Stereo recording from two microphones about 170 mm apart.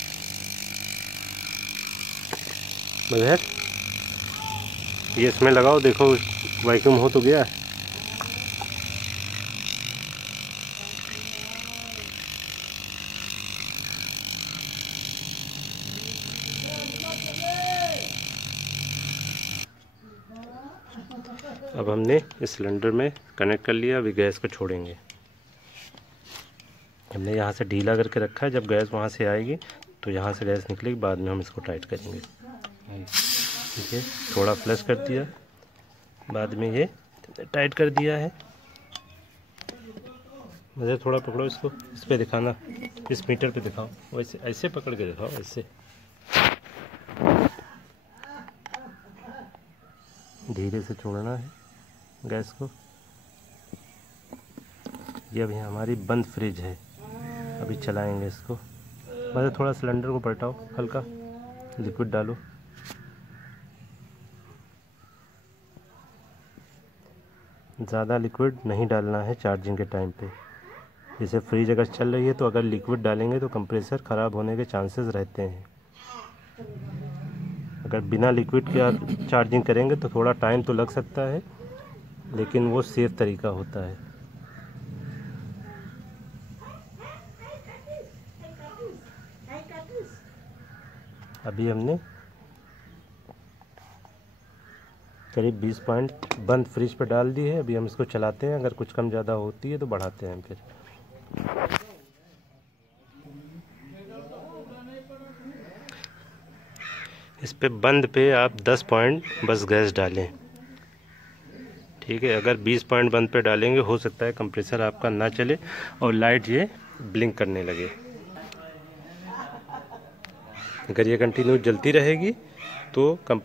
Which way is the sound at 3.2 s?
25° right (ahead or behind).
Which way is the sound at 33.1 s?
Centre (ahead or behind).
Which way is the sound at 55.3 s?
15° left (ahead or behind).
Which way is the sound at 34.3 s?
5° left (ahead or behind).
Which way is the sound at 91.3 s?
30° left (ahead or behind).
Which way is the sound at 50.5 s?
20° left (ahead or behind).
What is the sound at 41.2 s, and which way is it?
Speech, 35° left (ahead or behind).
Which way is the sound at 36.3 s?
5° left (ahead or behind).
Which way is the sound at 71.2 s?
25° left (ahead or behind).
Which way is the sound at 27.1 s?
Centre (ahead or behind).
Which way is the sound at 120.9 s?
Centre (ahead or behind).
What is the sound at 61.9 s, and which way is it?
Speech, 15° left (ahead or behind).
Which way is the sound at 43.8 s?
30° left (ahead or behind).